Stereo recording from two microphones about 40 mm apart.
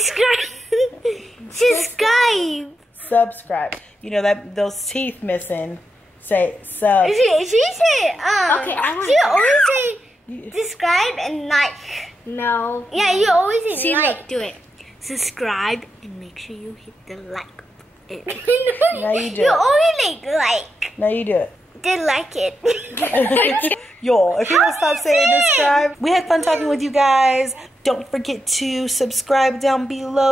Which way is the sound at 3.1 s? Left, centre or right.
Left.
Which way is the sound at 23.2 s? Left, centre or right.
Left.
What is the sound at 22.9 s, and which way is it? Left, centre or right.
Speech, left.